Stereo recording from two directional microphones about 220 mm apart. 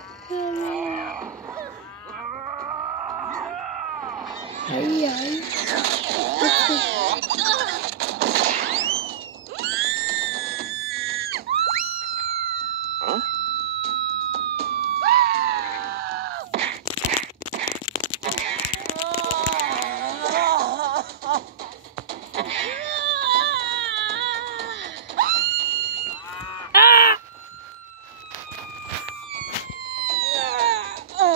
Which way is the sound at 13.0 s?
45° right (ahead or behind).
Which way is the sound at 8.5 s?
65° right (ahead or behind).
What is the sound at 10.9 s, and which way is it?
Screaming, 45° right (ahead or behind).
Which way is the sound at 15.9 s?
45° right (ahead or behind).